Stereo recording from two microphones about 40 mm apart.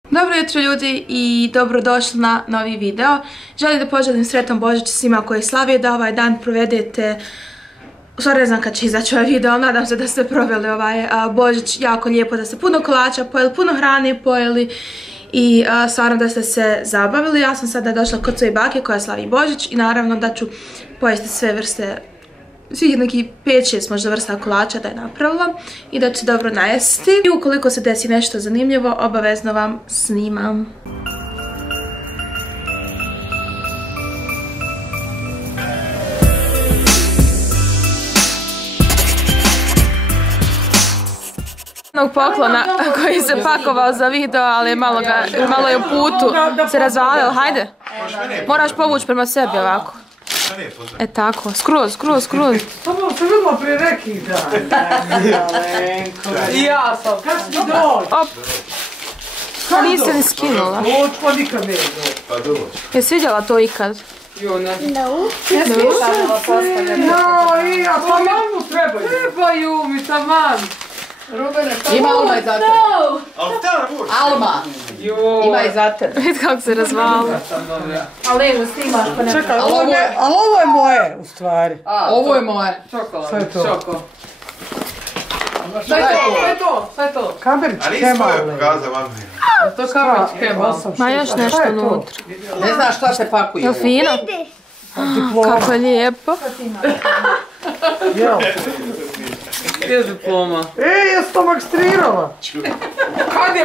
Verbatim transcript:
Dobro jutro ljudi i dobrodošli na novi video. Želim da poželim sretan Božić svima koji slave, da ovaj dan provedete, u stvari ne znam kad će izaći ovaj video, ali nadam se da ste proveli ovaj a, Božić jako lijepo, da ste puno kolača pojeli, puno hrane pojeli i a, stvarno da ste se zabavili. Ja sam sada došla kod svoje bake koja slavi Božić i naravno da ću pojesti sve vrste, svih neki pet šest možda vrsta kolača da je napravila i da ću dobro najesti. I ukoliko se desi nešto zanimljivo, obavezno vam snimam. Poklona koji se pakovao za video, ali malo, ga, malo je u putu se razvalio. Hajde, moraš povući prema sebi ovako. E tako, skroz, skroz, skroz. To smo se vidimo prije nekih dana. I ja sam. Kad si dođe? Op. Pa nisi ni skinula. Dođu, nikad ne dođu. Jesi vidjela to ikad? Jo, ne. No. Ne smiješ samo postavljati. No, i ja, pa mamu trebaju. Trebaju mi taman. Ima Alma i za tebe. Alma. Ima i za tebe. Vidi kako se razvala. Ali evo snimaš pa ne. Čekaj, ali ovo je moje u stvari. Ovo je moje. Čokolad. Sve to. Čoko. Sve to, sve to, sve to. Kamerić Kemal. A nisi moje pokazao vam. To Kamerić Kemal. Ma još nešto unutra. Ne znaš šta se pakuje. Jel fino? Kako je lijepo. Jel? Gdje je diploma? Ej, jes to magstrirala? Kad je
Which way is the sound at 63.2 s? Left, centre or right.
Centre.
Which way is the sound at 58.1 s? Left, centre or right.
Left.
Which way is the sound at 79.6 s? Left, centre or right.
Centre.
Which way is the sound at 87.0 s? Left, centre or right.
Centre.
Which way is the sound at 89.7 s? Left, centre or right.
Centre.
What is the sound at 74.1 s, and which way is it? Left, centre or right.
Speech, centre.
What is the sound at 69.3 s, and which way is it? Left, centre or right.
Speech, centre.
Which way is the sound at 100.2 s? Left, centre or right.
Centre.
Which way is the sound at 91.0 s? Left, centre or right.
Centre.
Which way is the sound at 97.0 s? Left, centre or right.
Centre.